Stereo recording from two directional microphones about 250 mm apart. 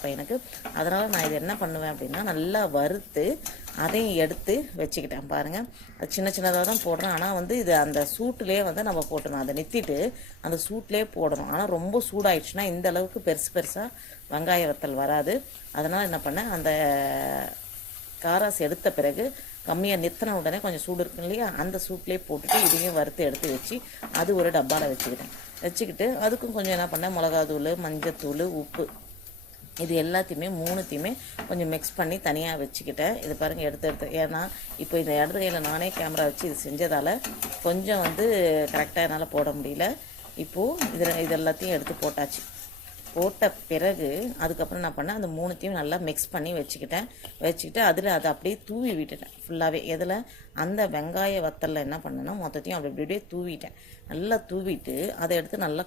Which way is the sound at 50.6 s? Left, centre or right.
Left.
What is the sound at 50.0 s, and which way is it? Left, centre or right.
Speech, left.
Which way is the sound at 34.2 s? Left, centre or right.
Left.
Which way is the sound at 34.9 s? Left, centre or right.
Left.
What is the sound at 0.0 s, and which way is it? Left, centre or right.
Speech, left.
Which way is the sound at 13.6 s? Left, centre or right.
Left.